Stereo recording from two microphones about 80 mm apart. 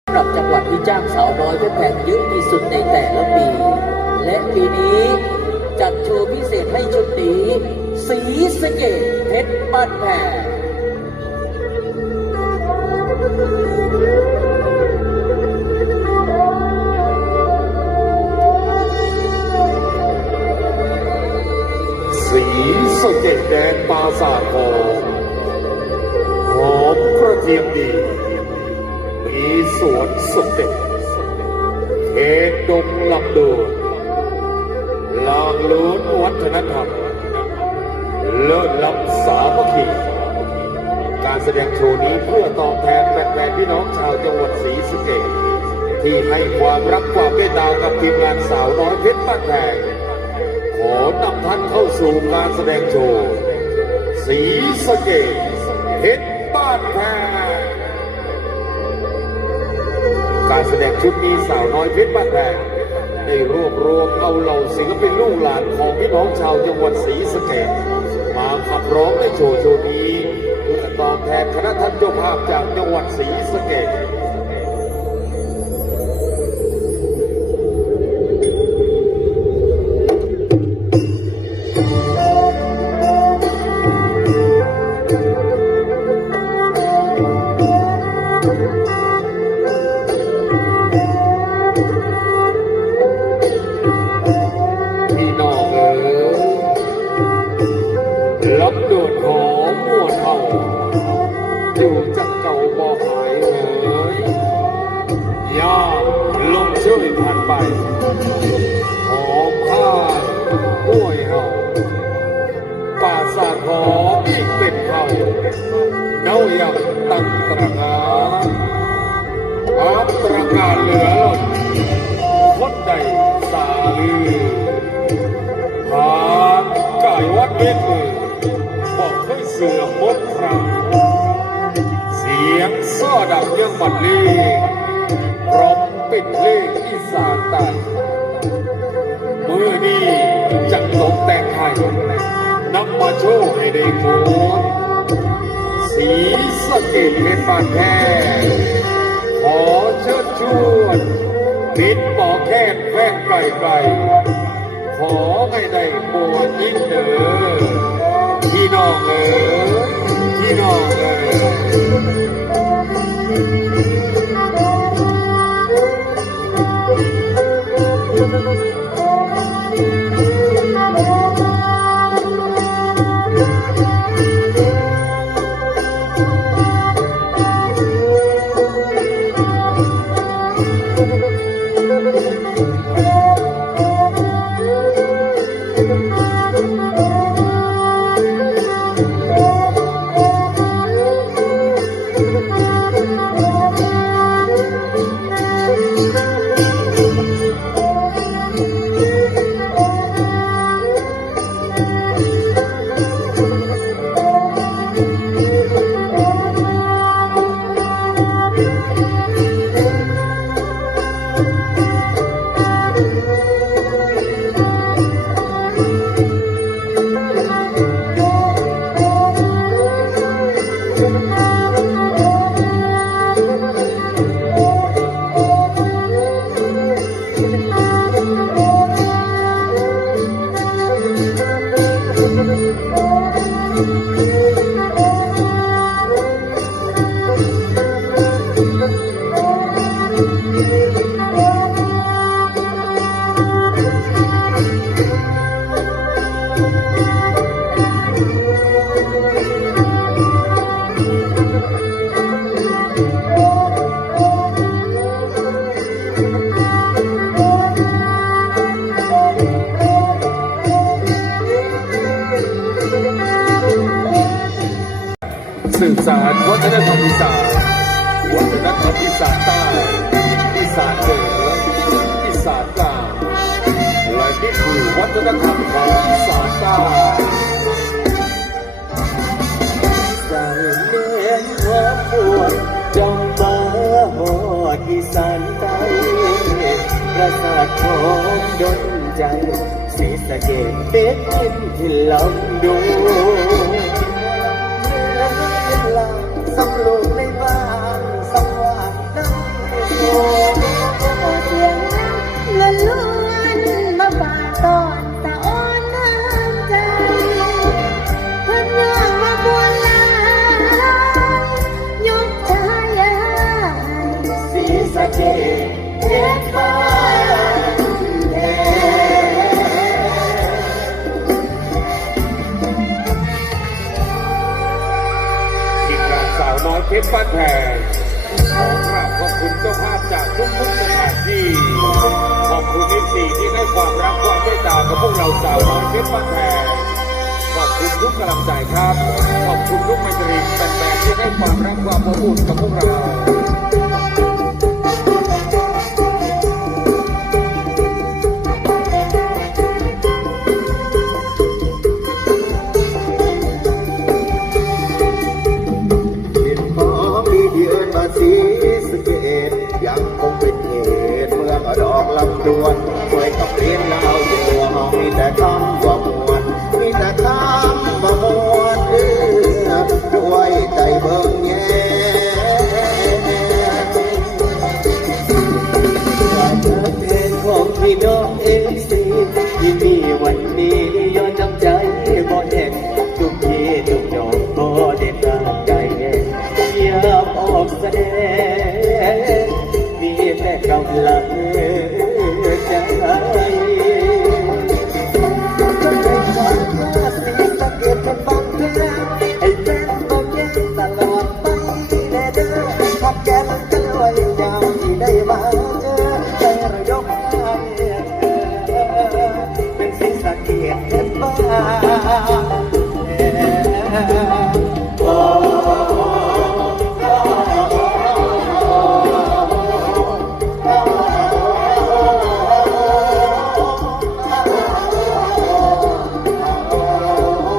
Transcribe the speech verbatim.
สำหรับจังหวัดที่จ้างสาวน้อยเพื่อแข่งเยอะที่สุดในแต่ละปีและปีนี้จัดโชว์พิเศษให้ชุดนี้ศรีสะเกษเพชรบ้านแพงศรีสะเกษแดนปราสาททองหอมกระเทียมดีมีสวนสเต็ปเขตดงลำดูหลากหลายวัฒนธรรมเลิศล้ำสามัคคีการแสดงโชว์นี้เพื่อตอบแทนแฟนๆพี่น้องชาวจังหวัดศรีสะเกษที่ให้ความรักความเมตตากับทีมงานสาวน้อยเพชรบ้านแพงขอนำท่านเข้าสู่การแสดงโชว์ศรีสะเกษเพชรบ้านแพงการแสดงชุดนี้สาวน้อยเพชรบ้านแพงได้รวบรวมเอาเหล่าศิลปินลูกหลานของพี่น้องชาวจังหวัดศรีสะเกษมาขับร้องในโชว์โชว์นี้เพื่อตอบแทนคณะท่านเจ้าภาพจากจังหวัดศรีสะเกษรับโดดหอมมวลเท่าอยู่จากเก่าบ่หายเลยยามลงช่วยผ่านไปหอมข้างห้วยเห่าป่าสาหอมอีกเป็นเห่าเน่ายังตั้งตระงานอับตระการเหลือล้นคนใดสาลือผ่านกายวัดเวทมือบอกเคยเสือมดครั้งเสียงซ้อดังยังบัดเล่พร้อมปิดเล่อีสานใต้เมื่อนี้จังตกแต่งให้นำมาโชว์ให้ได้โพสศรีสะเกษเพชรบ้านแพงขอเชิญชวนปิดปอกแค้นแฝงไกลไกลขอให้ได้โปรดยิ่งเด้อพี่น้องเอ๋ยพี่น้องเอ๋ย สื่อสารวัฒนธรรมอีสานวัฒนธรรมอีสานใต้อีสานเหนืออีสานกลางและนี่คือวัฒนธรรมของอีสานใต้ใส่เลี้ยงหัวปวดจงมาหอดอีสานใต้ประสาทของดลใจสีสะเกดเป็นที่ลำดูสำลูกในบ้านสว่างนั่งโซ่เสียงล้วนล้วนมาบาตอนตะอ้อนน้ำใจเพื่อนยากมาบวนลายกชายาสีสะเกดเด็ดบ้านแท้สาวน้อยเพชรบ้านแพงขอกราบขอบคุณเจ้าภาพจากทุกทุกสถานที่ขอบคุณที่สี่ที่ให้ความรักความเมตตากับพวกเราสาวน้อยเพชรบ้านแพงขอบคุณทุกกำลังใจครับขอบคุณทุกไมตรีแฟนๆที่ให้ความรักความอบอุ่นกับพวกเราสีสะเกดยังคงเป็นเหตุเมืองดอกลำดวนช่วยกับเรียนดาวเดือมีแต่คำว่ามวนมีแต่คำว่ามวนเออด้วยใจเบิ่งแย่ว่าเธอเป็นของพี่น้องเอฟซีที่มีวันนี้ย้อนน้ำใจบ่เห็นทุกทีทุกดอกบ่ได้ตั้งใจอยากออกแสดงมีแต่กำลังใจก็เป็นความรักที่สังเกตเป็นบางแท้ให้เป็นบางแย่ตลอดไปแน่เด้อขับแก้มกันลอยยาวที่ได้มาเจอใจระยกเป็นสิ่งสังเกตเป็นบ้า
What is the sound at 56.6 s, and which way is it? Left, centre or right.
Speech, left.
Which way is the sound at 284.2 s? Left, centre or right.
Left.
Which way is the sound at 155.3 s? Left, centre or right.
Left.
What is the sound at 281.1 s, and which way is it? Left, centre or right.
Music, left.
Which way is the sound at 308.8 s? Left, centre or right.
Left.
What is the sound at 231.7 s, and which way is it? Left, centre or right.
Music, left.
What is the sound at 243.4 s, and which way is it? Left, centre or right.
Music, left.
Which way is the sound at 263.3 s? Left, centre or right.
Left.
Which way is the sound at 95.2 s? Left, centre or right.
Left.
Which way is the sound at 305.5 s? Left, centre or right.
Left.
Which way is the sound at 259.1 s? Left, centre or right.
Left.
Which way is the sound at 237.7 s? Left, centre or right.
Left.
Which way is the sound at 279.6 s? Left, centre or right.
Left.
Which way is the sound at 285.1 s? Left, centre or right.
Left.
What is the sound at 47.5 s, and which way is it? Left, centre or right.
Speech, left.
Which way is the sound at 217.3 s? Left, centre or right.
Left.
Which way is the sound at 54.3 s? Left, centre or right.
Left.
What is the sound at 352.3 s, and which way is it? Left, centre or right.
Music, left.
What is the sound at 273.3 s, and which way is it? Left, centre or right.
Harmonica, left.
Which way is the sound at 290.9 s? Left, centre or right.
Left.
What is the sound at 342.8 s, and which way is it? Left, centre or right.
Music, left.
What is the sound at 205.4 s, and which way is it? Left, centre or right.
Music, left.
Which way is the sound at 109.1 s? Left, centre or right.
Left.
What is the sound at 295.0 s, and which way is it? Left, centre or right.
Music, left.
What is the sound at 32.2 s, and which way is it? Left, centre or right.
Speech, left.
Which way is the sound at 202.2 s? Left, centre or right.
Left.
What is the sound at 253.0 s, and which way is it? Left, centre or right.
Music, left.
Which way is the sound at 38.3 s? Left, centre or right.
Left.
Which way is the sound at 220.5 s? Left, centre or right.
Left.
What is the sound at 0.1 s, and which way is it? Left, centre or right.
Speech, left.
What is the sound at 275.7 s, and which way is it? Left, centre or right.
Music, left.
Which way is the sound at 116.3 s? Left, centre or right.
Left.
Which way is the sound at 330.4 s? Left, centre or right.
Left.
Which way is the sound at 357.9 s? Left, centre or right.
Left.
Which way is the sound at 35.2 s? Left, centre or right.
Left.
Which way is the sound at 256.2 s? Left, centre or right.
Left.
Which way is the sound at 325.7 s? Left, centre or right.
Left.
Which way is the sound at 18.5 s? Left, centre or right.
Left.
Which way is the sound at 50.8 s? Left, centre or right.
Left.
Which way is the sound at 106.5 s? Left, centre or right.
Left.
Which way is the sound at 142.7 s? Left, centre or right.
Left.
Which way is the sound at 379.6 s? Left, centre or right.
Left.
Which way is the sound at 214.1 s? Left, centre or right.
Left.